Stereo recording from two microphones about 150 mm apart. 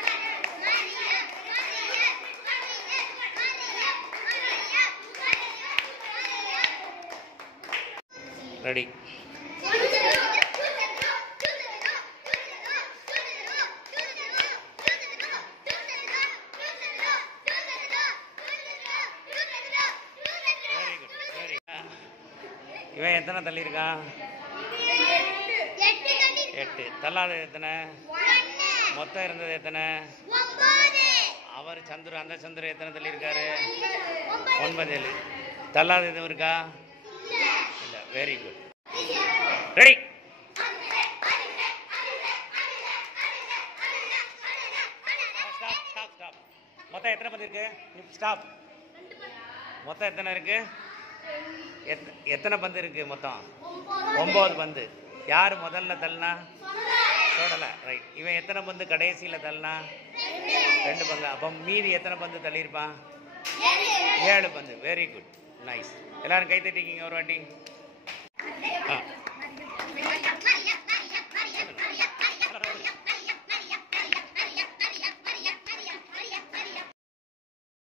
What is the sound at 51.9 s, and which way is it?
A man's voice, 20° right (ahead or behind).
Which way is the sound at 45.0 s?
90° right.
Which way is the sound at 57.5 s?
15° right (ahead or behind).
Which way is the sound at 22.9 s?
15° right (ahead or behind).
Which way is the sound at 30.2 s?
65° right (ahead or behind).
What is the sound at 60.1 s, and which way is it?
A child's voice, 55° right (ahead or behind).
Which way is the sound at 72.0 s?
90° right.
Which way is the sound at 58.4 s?
10° right (ahead or behind).